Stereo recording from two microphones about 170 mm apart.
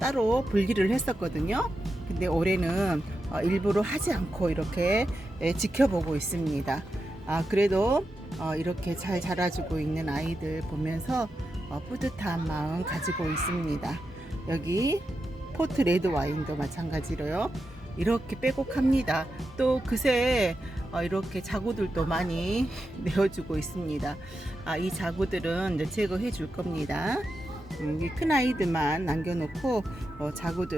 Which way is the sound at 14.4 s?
20° right (ahead or behind).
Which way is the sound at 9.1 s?
5° right (ahead or behind).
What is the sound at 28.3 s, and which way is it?
Speech, 15° right (ahead or behind).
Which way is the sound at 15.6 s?
10° right (ahead or behind).